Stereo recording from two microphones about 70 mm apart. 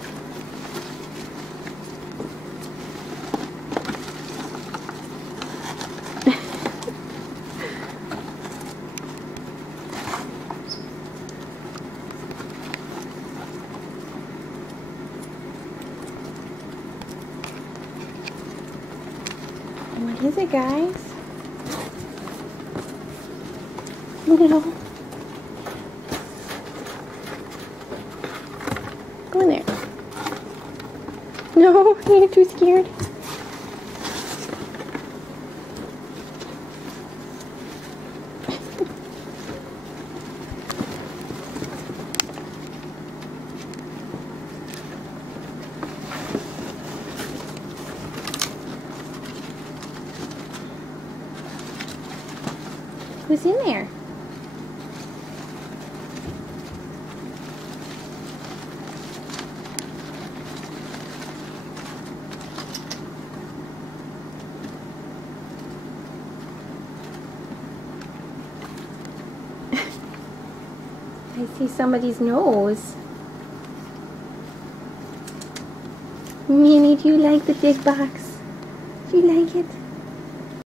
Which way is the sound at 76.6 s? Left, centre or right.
Right.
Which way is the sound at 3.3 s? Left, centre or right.
Centre.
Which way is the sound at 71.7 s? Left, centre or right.
Right.